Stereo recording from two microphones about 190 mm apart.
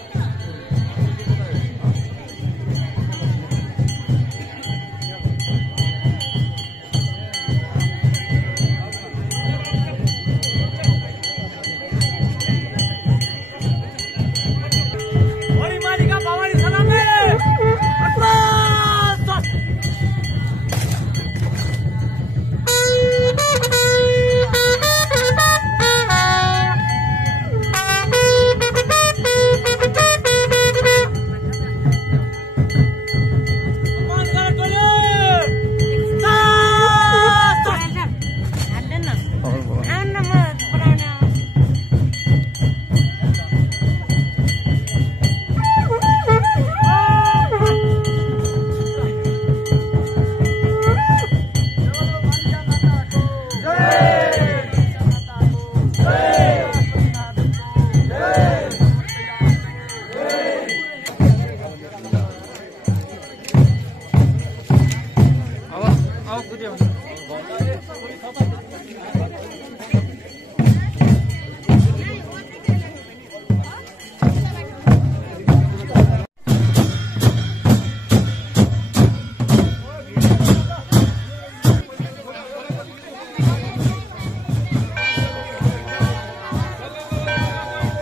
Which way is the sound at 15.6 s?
10° right (ahead or behind).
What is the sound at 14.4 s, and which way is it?
Music, centre (ahead or behind).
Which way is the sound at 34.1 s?
30° right (ahead or behind).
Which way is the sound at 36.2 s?
Centre (ahead or behind).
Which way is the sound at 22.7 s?
15° left (ahead or behind).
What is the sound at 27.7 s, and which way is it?
Music, 10° left (ahead or behind).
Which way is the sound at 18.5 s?
10° right (ahead or behind).